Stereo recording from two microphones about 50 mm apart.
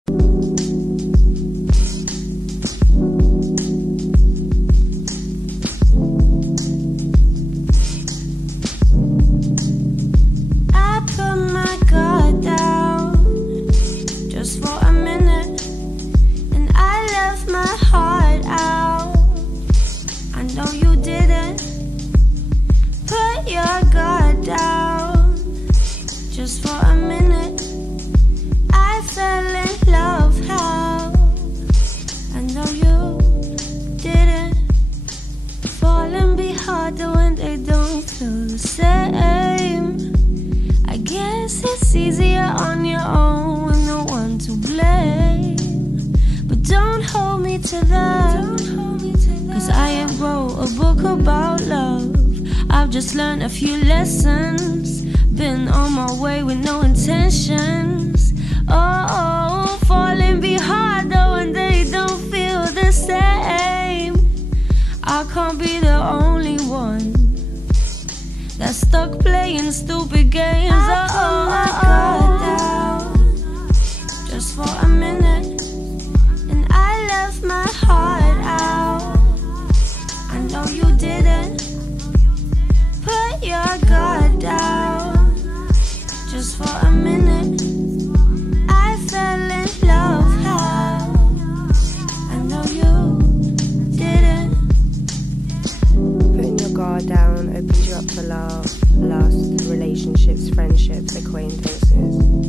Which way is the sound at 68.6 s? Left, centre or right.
Centre.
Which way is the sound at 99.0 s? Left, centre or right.
Centre.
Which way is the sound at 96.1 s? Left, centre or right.
Centre.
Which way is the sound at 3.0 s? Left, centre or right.
Left.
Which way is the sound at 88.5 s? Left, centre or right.
Centre.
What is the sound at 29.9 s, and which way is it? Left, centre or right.
Music, centre.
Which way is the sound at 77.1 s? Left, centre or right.
Centre.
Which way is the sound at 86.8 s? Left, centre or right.
Centre.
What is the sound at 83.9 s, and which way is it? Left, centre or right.
Music, centre.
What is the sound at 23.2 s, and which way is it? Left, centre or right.
Music, centre.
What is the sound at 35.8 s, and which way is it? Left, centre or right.
Music, centre.